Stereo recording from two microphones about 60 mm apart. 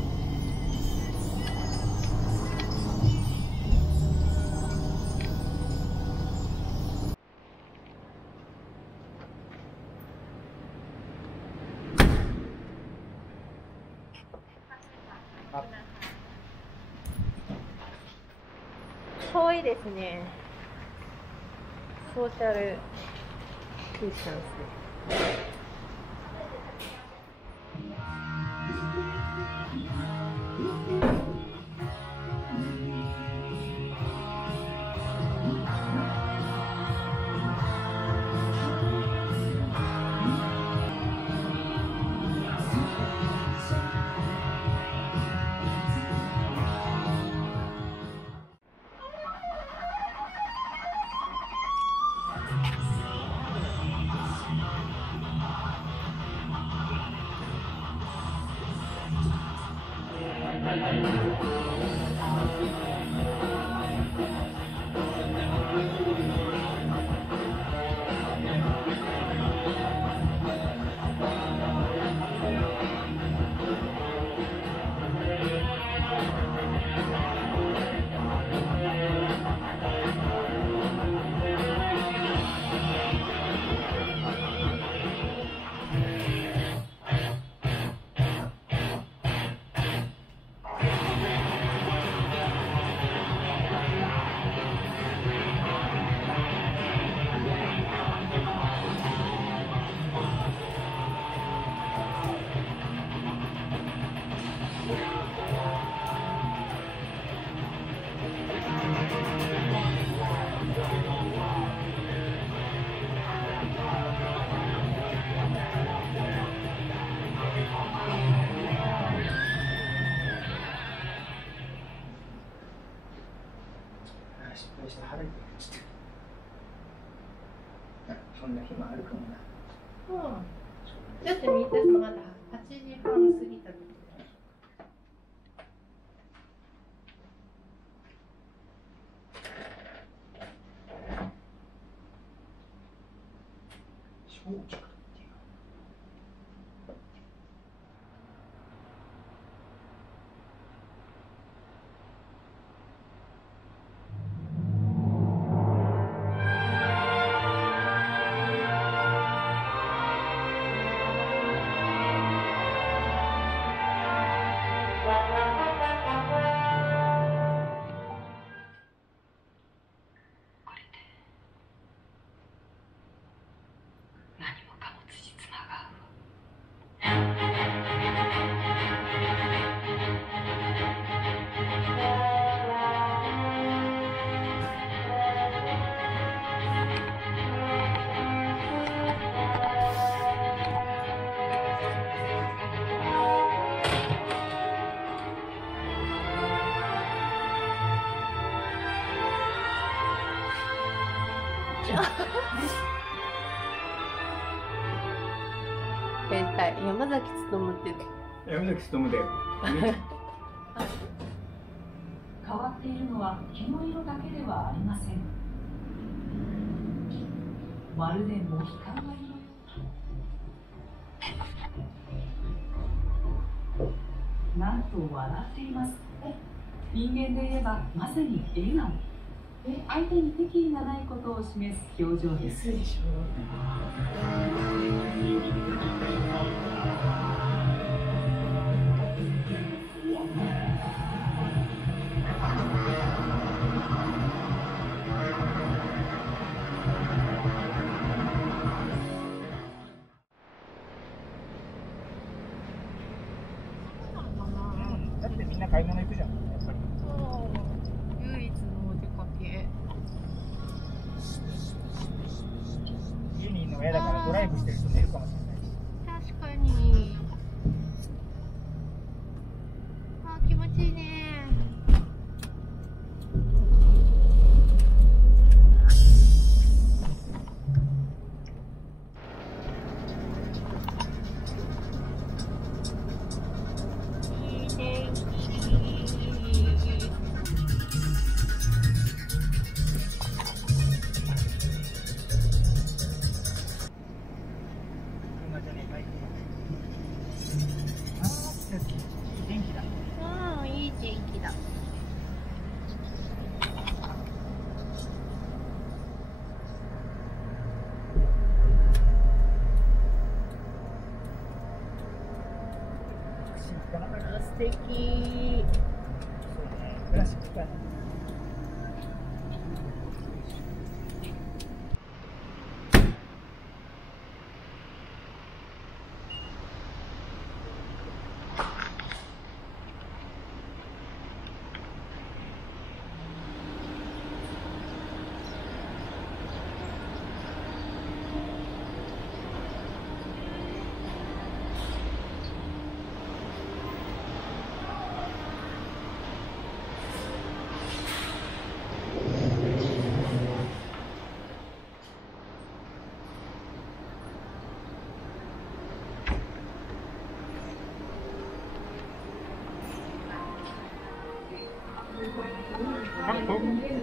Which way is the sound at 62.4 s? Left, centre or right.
Right.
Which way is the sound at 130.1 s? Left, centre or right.
Centre.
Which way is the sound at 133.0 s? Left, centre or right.
Centre.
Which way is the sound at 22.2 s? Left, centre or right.
Centre.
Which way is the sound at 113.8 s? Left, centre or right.
Right.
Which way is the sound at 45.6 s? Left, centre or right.
Left.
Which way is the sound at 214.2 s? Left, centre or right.
Left.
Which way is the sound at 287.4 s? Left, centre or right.
Left.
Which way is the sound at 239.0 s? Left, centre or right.
Right.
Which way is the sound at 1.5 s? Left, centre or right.
Left.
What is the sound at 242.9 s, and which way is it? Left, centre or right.
Music, centre.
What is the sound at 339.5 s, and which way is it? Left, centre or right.
Vehicle, centre.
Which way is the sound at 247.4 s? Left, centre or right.
Right.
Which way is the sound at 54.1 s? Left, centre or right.
Centre.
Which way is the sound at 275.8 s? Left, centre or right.
Right.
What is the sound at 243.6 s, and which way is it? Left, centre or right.
Music, right.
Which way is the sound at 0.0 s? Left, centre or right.
Left.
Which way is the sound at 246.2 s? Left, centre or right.
Right.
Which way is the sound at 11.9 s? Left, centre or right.
Centre.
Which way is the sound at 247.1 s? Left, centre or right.
Right.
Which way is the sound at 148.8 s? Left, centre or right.
Centre.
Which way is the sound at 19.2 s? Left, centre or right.
Centre.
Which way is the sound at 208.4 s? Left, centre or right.
Centre.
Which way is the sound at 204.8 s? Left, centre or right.
Centre.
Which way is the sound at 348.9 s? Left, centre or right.
Centre.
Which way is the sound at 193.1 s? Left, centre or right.
Centre.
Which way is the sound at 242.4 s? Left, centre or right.
Right.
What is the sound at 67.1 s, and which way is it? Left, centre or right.
Music, centre.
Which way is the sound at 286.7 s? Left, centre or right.
Right.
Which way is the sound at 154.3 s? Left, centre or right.
Centre.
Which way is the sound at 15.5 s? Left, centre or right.
Left.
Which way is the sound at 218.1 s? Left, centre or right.
Centre.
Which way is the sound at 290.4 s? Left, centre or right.
Right.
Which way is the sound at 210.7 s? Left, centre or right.
Centre.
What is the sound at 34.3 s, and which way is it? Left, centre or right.
Music, left.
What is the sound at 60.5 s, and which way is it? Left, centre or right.
Music, centre.